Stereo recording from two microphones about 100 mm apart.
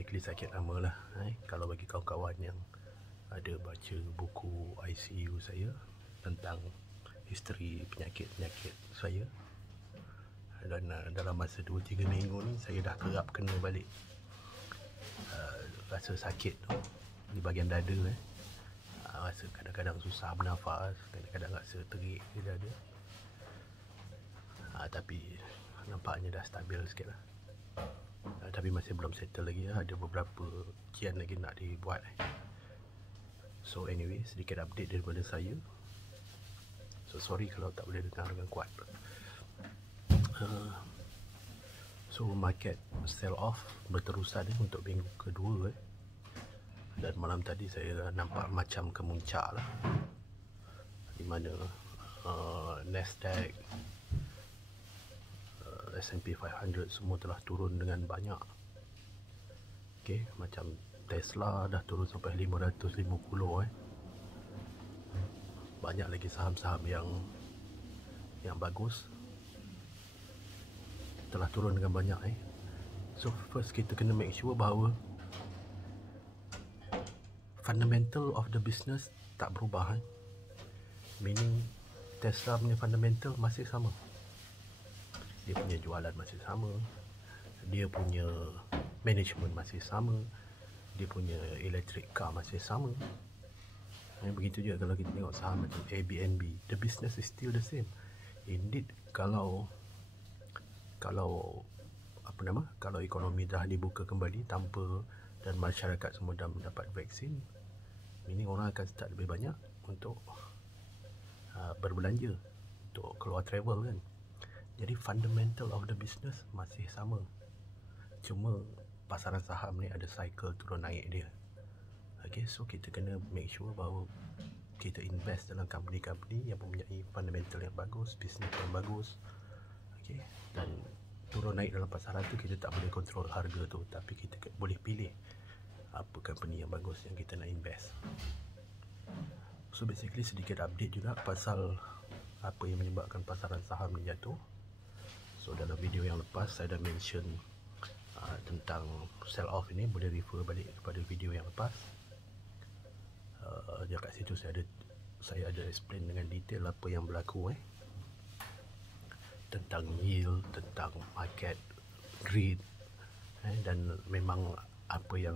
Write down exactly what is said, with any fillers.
Basically sakit lama lah eh. Kalau bagi kawan-kawan yang ada baca buku I C U saya tentang history penyakit-penyakit saya, dan uh, dalam masa dua tiga minggu ni saya dah kerap kena balik uh, rasa sakit tu di bahagian dada eh. uh, Rasa kadang-kadang susah bernafas, kadang-kadang rasa terik di dada, uh, tapi nampaknya dah stabil sikit lah. Uh, tapi masih belum settle lagi lah. Ada beberapa ujian lagi nak dibuat eh. So anyway, sedikit update daripada saya. So sorry kalau tak boleh dengar dengan kuat. uh, So market sell off berterusan eh, untuk minggu kedua eh. Dan malam tadi saya nampak macam kemuncak lah, di mana uh, Nasdaq, S and P five hundred semua telah turun dengan banyak. Okay, macam Tesla dah turun sampai lima ratus lima puluh eh. Banyak lagi saham-saham yang yang bagus telah turun dengan banyak eh. So first kita kena make sure bahawa fundamental of the business tak berubah eh. Meaning Tesla punya fundamental masih sama. Dia punya jualan masih sama, dia punya management masih sama, dia punya electric car masih sama. Dan begitu juga kalau kita tengok saham macam Airbnb, the business is still the same. Indeed, kalau kalau apa nama, kalau ekonomi dah dibuka kembali tanpa, dan masyarakat semua dah mendapat vaksin, ini orang akan start lebih banyak untuk uh, berbelanja, untuk keluar travel kan. Jadi fundamental of the business masih sama. Cuma pasaran saham ni ada cycle turun naik dia. Okay, so kita kena make sure bahawa kita invest dalam company-company yang mempunyai fundamental yang bagus, business yang bagus. Okay, dan turun naik dalam pasaran tu kita tak boleh kontrol harga tu, tapi kita boleh pilih apa company yang bagus yang kita nak invest. So basically sedikit update juga pasal apa yang menyebabkan pasaran saham ni jatuh. So dalam video yang lepas saya dah mention uh, tentang sell off ini, boleh refer balik kepada video yang lepas. Uh, kat situ saya ada saya ada explain dengan detail apa yang berlaku eh. Tentang yield, tentang market greed eh, dan memang apa yang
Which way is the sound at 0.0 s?
15° left (ahead or behind).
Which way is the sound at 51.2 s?
10° left (ahead or behind).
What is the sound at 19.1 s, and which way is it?
Speech, 15° left (ahead or behind).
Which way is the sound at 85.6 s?
20° left (ahead or behind).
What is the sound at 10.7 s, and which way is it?
Speech, 5° left (ahead or behind).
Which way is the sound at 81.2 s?
15° left (ahead or behind).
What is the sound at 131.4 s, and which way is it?
Speech, 30° left (ahead or behind).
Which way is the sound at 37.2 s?
15° left (ahead or behind).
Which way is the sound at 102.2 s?
20° left (ahead or behind).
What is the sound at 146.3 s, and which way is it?
Speech, 10° left (ahead or behind).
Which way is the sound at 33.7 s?
10° left (ahead or behind).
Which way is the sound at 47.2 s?
15° left (ahead or behind).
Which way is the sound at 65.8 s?
15° left (ahead or behind).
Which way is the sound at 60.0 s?
15° left (ahead or behind).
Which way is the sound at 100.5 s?
20° left (ahead or behind).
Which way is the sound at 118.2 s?
25° left (ahead or behind).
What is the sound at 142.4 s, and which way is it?
Speech, 20° left (ahead or behind).